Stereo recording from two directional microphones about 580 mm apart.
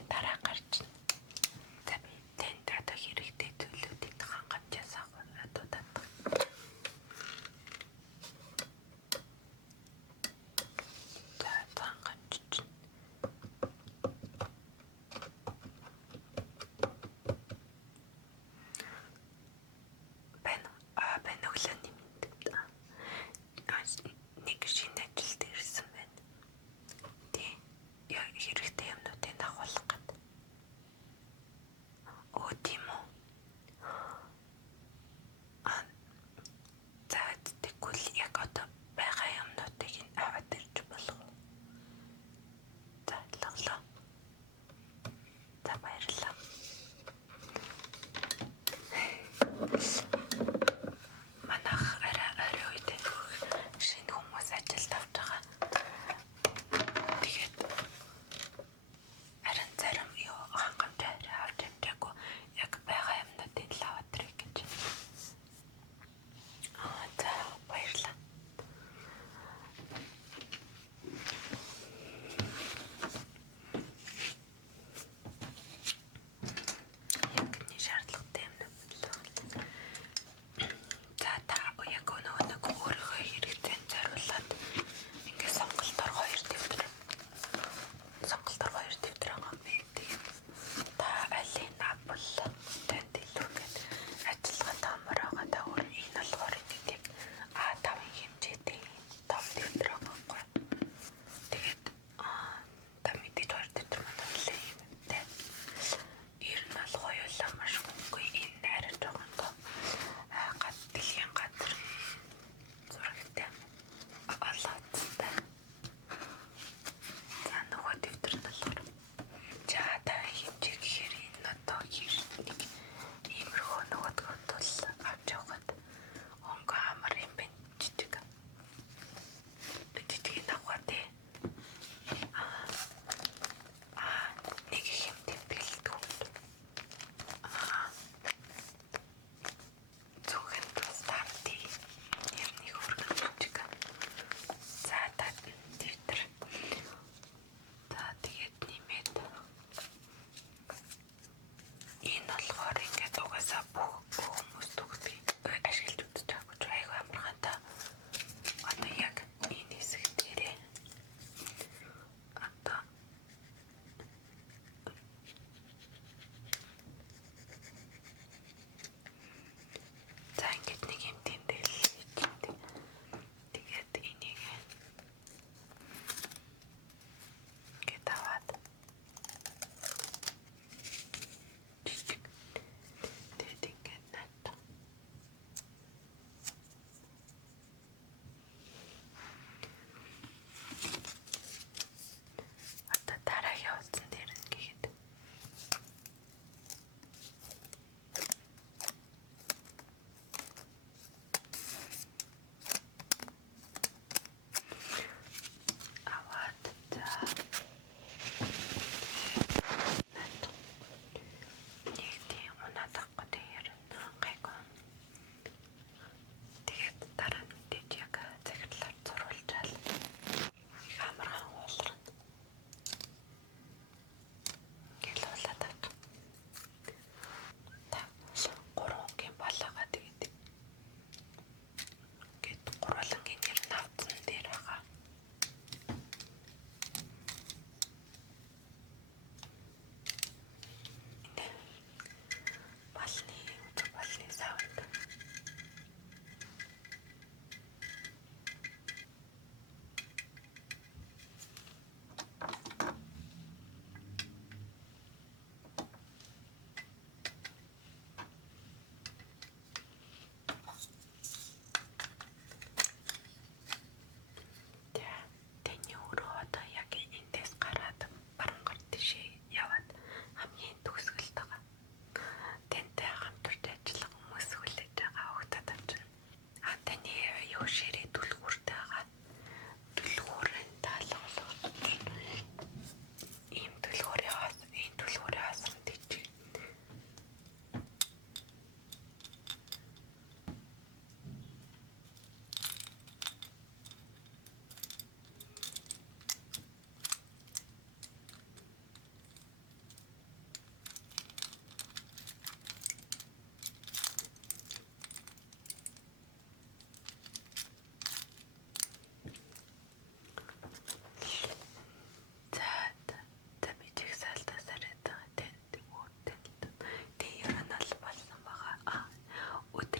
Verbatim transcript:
дараа гарч за би тэнд одоо хэрэгтэй зүйлүүдийг хангаж ясаа одоо татах. За хангаж чинь. Бэн а бэн өглөө нэмэнд. Нэг шинэ ажилд ирсэн байна. Тий. Яа хэрэгтэй юмнуудыг дагуулах гэдэг. Оо тийм үү. А за тэгвэл яг одоо байгаа юмнуудыг аваад ирж болох уу? За лавлаа. За баярлалаа. Манайх арай арай үед шинэ хүмүүс ажилд авч байгаа. Тэгээд арай зарим юу хангамжаар авч явчихгүй яг байгаа юмнуудыг л аваад ирэх гэж. Аа за баярлалаа. Яг нэг шаардлагатай юмнууд л. За та яг нөгөө нэг өөрийнхөө хэрэгцээнд зориулаад ингээд сонголтоор хоёр дэвтэр сонголтоор хоёр дэвтэр байгаа юм. Тэгээд та алийг авбал танд илүүгээд ажиллагаа таамаар байгаа дагуур энэ болохоор ингээд А тавын хэмжээтэй том дэвтэр байгаа. Тэгээд аа та мэдээж хоёр дэвтэр маань үлээ юмтэй. Ер нь бол хоёулаа маш гүнгүй энэ арай жоохон тоо гад дэлхийн газар зурагтай олоодтай. За нөгөө дэвтэр нь болохоор за та хэмжээ гэхээр энэ одоо хэр нэг иймэрхүү нөгөөдгөө тул авч яваад онго амар юм байна жижиг. Жижиг навгаад ээ. Аа нэг юм тэмдэглэдэг. Аа зөвхөн тусдаарти юм нэг хөргөн жижиг. За та дэвтэр. За тэгээд нэмээд энэ болохоор ингээд угаасаа бүх хүмүүс төгсгий ашиглаж үзэж байгаа гэж айгүй амархантай. Одоо яг энэ хэсэг дээрээ одоо за ингээд нэг юм тэмдэглэл хийчихээ. Тэгээд энийг Китават. Tietenkin. Одоо дараагийн утсан дээр ингээд аваад за нэг тийм унаад тэгээд гайгүй. Тэгээд дараа нь дэж яг захирлаар зурулжаал их амархан уулрна. Ингээл уулаад авах. Та гурван хоногийн балаага тэгээд ингээд гурвалангийн нэр навцсан дээр байгаа. Балны балны саунд. Тэний өөрөө одоо яг эндээс гараад барангар тийшээ яваад хамгийн төгсгөлд байгаа. Тэнтэй хамтарч ажиллах хүмүүс хүлээж байгаа хөгтөд авчна. А таны юу ширээ дүлгүүртэй байгаа. Дүлгүүрийн таалгалж ийм дүлгүүрийн хас, ийм дүлгүүрийн хасан тийч.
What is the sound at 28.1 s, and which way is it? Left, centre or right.
Whispering, left.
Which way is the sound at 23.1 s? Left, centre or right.
Left.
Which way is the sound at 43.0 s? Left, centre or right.
Left.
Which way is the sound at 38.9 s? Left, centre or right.
Left.